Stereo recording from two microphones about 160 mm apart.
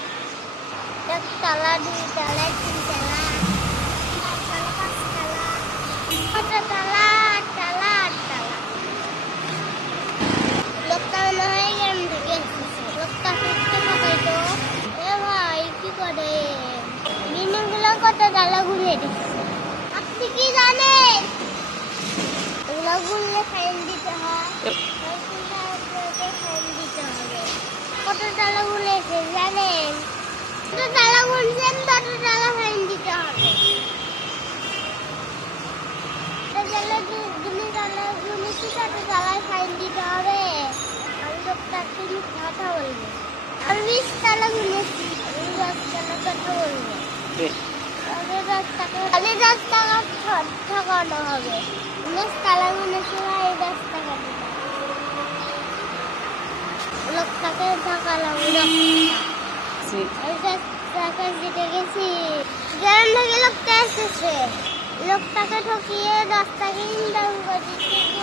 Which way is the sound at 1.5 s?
5° left (ahead or behind).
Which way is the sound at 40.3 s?
30° left (ahead or behind).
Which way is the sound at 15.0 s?
Centre (ahead or behind).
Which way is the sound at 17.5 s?
10° left (ahead or behind).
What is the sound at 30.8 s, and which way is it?
A child's voice, centre (ahead or behind).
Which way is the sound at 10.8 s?
Centre (ahead or behind).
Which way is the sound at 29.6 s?
35° left (ahead or behind).